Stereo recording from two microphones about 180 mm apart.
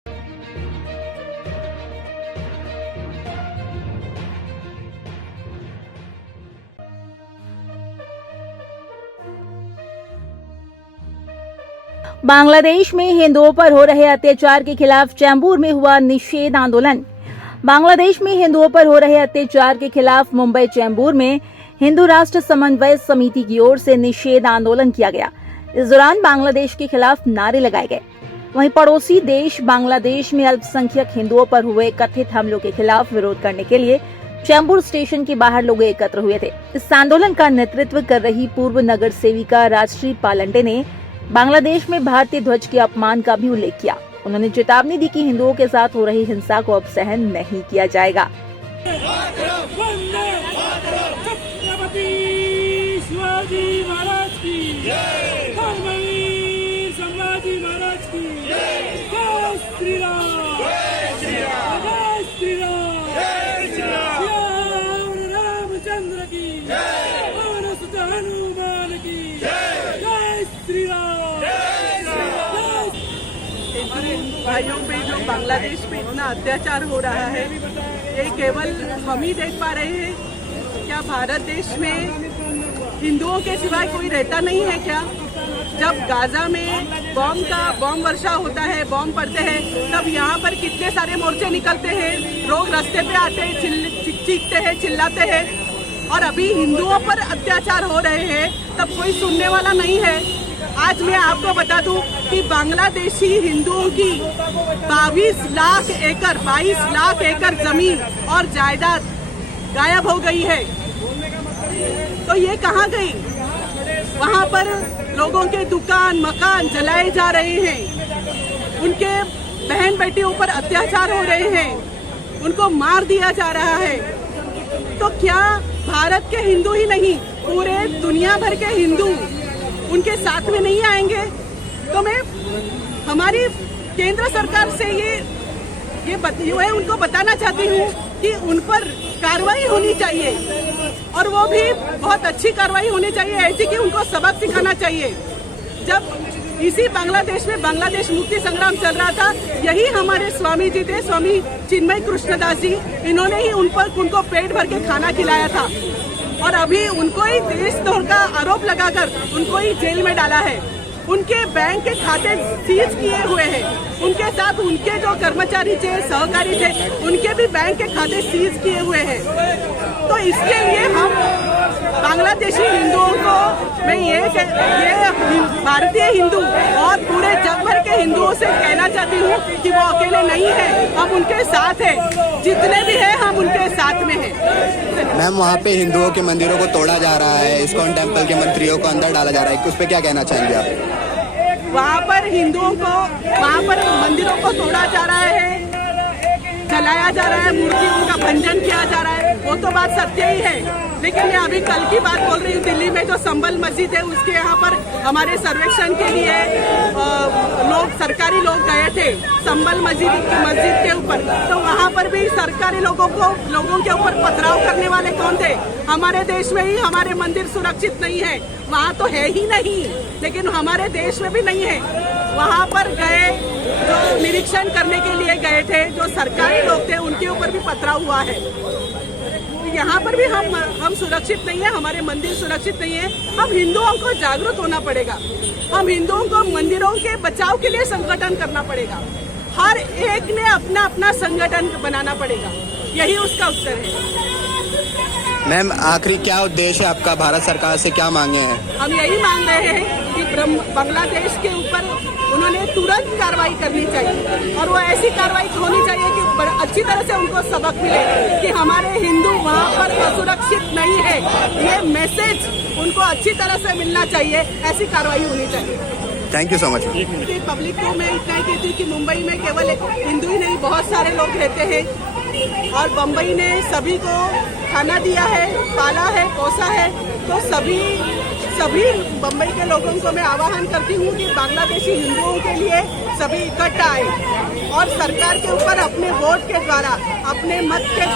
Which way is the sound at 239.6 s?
Centre (ahead or behind).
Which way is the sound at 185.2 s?
25° left (ahead or behind).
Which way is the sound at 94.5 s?
5° left (ahead or behind).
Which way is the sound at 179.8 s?
5° left (ahead or behind).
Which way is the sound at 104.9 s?
Centre (ahead or behind).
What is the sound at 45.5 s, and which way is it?
Speech, 10° right (ahead or behind).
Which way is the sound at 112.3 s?
Centre (ahead or behind).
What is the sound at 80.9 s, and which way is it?
Speech, 5° left (ahead or behind).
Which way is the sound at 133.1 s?
5° left (ahead or behind).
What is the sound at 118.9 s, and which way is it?
Speech, 5° left (ahead or behind).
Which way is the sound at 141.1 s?
5° left (ahead or behind).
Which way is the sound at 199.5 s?
5° left (ahead or behind).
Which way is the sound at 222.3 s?
Centre (ahead or behind).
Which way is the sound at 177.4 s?
Centre (ahead or behind).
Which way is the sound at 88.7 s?
5° left (ahead or behind).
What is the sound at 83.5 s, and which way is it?
Speech, 5° left (ahead or behind).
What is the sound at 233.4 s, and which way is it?
Speech, 5° left (ahead or behind).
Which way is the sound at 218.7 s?
Centre (ahead or behind).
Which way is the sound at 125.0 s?
Centre (ahead or behind).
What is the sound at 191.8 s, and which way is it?
Speech, 5° left (ahead or behind).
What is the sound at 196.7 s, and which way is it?
Speech, 5° left (ahead or behind).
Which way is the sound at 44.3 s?
10° right (ahead or behind).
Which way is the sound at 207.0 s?
5° left (ahead or behind).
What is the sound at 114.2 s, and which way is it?
Speech, centre (ahead or behind).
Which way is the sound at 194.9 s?
5° left (ahead or behind).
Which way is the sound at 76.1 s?
5° left (ahead or behind).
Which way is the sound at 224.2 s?
5° left (ahead or behind).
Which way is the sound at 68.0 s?
55° left (ahead or behind).